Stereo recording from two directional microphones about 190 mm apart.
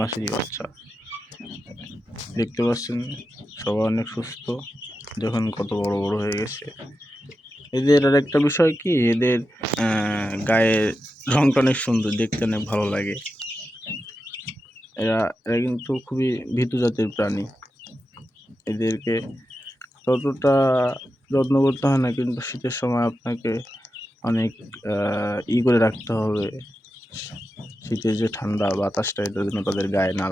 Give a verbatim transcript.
মাসেরই বাচ্চা দেখতে পাচ্ছেন, সবাই অনেক সুস্থ, দেখুন কত বড় বড় হয়ে গেছে। এদের আর একটা বিষয় কি, এদের গায়ের রংটা অনেক সুন্দর, দেখতে অনেক ভালো লাগে। এরা এরা কিন্তু খুবই ভীতু জাতের প্রাণী। এদেরকে ততটা যত্ন করতে হয় না, কিন্তু শীতের সময় আপনাকে অনেক ই করে রাখতে হবে, শীতের যে ঠান্ডা বাতাসটা এটার জন্য তাদের গায়ে না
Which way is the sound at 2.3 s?
15° left (ahead or behind).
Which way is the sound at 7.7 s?
20° left (ahead or behind).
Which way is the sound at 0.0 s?
15° left (ahead or behind).